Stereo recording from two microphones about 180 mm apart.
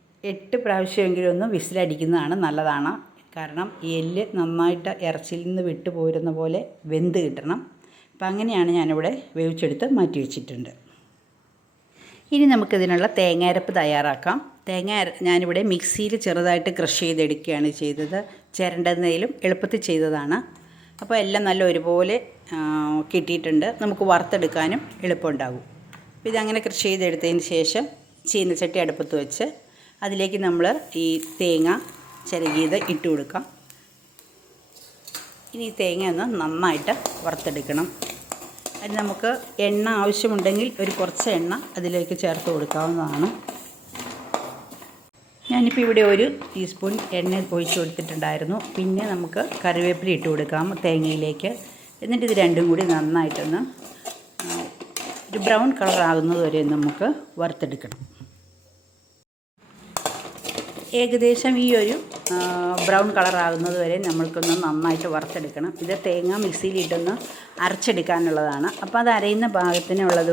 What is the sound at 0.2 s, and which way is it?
A woman's voice, 5° left (ahead or behind).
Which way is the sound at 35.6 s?
Centre (ahead or behind).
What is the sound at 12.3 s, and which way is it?
A woman's voice, 5° left (ahead or behind).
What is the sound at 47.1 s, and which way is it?
Speech, 5° left (ahead or behind).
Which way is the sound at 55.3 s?
10° left (ahead or behind).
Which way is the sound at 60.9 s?
Centre (ahead or behind).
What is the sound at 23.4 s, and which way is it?
A woman's voice, 5° left (ahead or behind).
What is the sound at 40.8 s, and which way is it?
A woman's voice, 10° left (ahead or behind).